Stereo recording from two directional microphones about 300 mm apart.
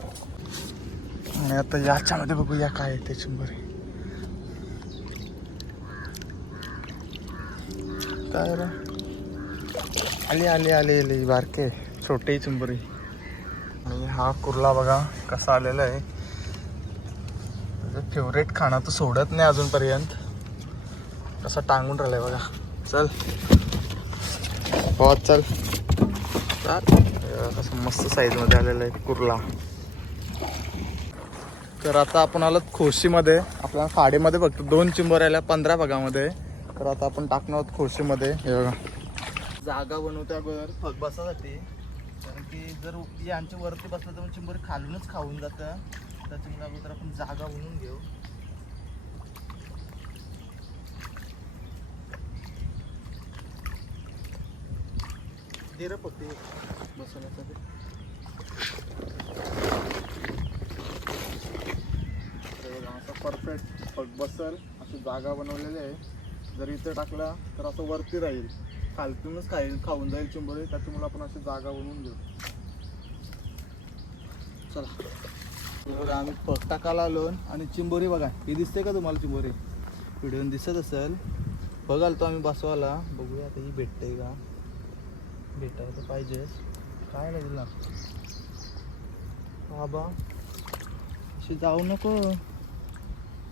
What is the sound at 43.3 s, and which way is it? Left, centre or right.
Speech, centre.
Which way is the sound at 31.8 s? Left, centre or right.
Centre.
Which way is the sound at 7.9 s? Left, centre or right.
Left.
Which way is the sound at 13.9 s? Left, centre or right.
Centre.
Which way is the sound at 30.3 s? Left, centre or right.
Centre.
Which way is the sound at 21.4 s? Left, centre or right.
Centre.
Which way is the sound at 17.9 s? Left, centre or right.
Centre.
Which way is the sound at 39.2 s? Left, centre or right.
Centre.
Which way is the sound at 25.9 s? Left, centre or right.
Centre.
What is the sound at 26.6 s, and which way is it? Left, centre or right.
Speech, centre.